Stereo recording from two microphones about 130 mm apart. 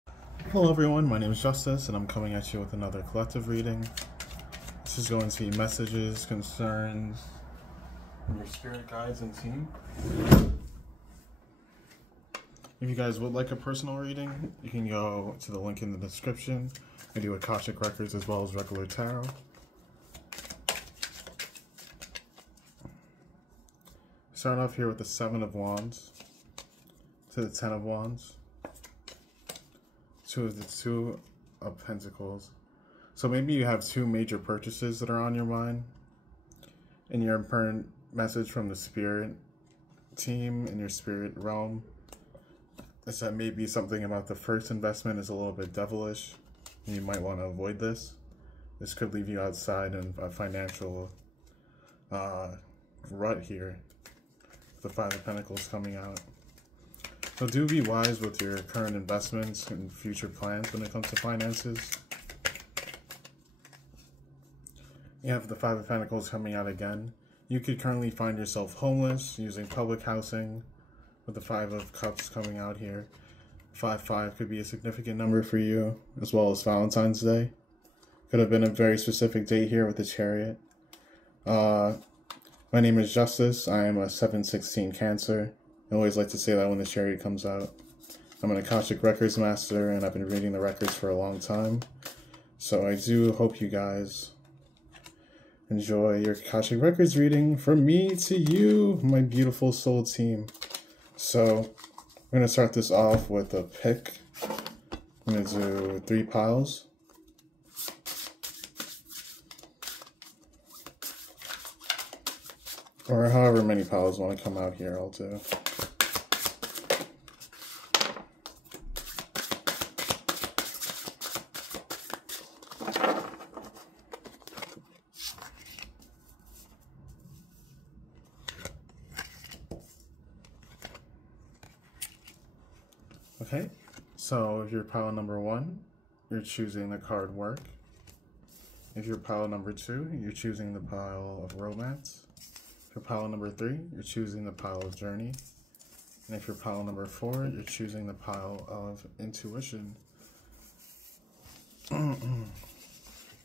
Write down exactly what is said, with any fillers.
Hello everyone, my name is Justice and I'm coming at you with another collective reading. This is going to be messages, concerns, from your spirit guides and team. If you guys would like a personal reading, you can go to the link in the description. I do Akashic Records as well as regular tarot. Start off here with the Seven of Wands to the Ten of Wands. Two of the Two of Pentacles. So maybe you have two major purchases that are on your mind. And your current message from the spirit team in your spirit realm is that maybe something about the first investment is a little bit devilish. And you might want to avoid this. This could leave you outside in a financial uh, rut here. The Five of Pentacles coming out. So do be wise with your current investments and future plans when it comes to finances. You have the Five of Pentacles coming out again. You could currently find yourself homeless, using public housing, with the Five of Cups coming out here. five five could be a significant number for you, as well as Valentine's Day. Could have been a very specific date here with the Chariot. Uh... My name is Justice. I am a seven sixteen Cancer. I always like to say that when the Chariot comes out. I'm an Akashic Records master, and I've been reading the records for a long time. So I do hope you guys enjoy your Akashic Records reading from me to you, my beautiful soul team. So I'm going to start this off with a pick. I'm going to do three piles. Or however many piles want to come out here, I'll do. Okay, so if you're pile number one, you're choosing the card Work. If you're pile number two, you're choosing the pile of Romance. If you're pile number three, you're choosing the pile of Journey. And if you're pile number four, you're choosing the pile of Intuition.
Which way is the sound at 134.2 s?
20° left (ahead or behind).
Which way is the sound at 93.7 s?
15° left (ahead or behind).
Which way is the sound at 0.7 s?
20° left (ahead or behind).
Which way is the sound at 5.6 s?
20° left (ahead or behind).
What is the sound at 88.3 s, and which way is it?
Speech, 20° left (ahead or behind).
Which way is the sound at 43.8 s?
20° left (ahead or behind).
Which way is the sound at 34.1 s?
20° left (ahead or behind).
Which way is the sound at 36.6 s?
15° left (ahead or behind).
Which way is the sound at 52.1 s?
20° left (ahead or behind).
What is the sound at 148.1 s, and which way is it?
Speech, 20° left (ahead or behind).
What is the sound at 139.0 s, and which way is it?
Speech, 20° left (ahead or behind).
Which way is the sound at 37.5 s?
15° left (ahead or behind).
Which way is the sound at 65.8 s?
20° left (ahead or behind).